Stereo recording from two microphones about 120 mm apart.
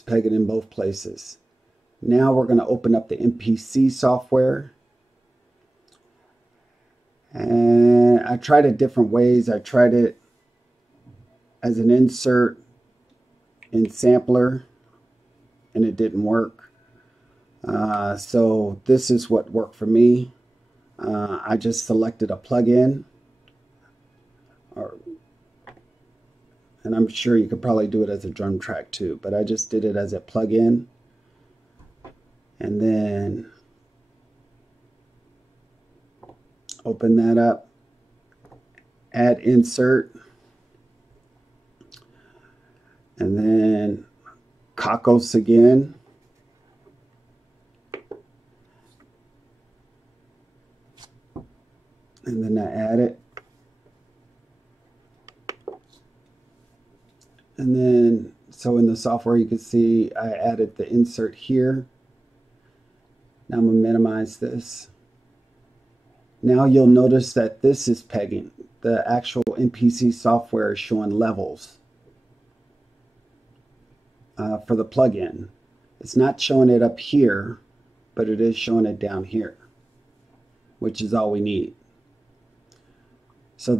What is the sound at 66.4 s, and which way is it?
Speech, centre (ahead or behind).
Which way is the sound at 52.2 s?
Centre (ahead or behind).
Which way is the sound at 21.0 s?
Centre (ahead or behind).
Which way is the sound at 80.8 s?
Centre (ahead or behind).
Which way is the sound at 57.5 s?
Centre (ahead or behind).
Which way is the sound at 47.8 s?
25° right (ahead or behind).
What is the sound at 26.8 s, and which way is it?
Speech, centre (ahead or behind).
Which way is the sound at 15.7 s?
Centre (ahead or behind).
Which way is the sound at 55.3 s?
25° right (ahead or behind).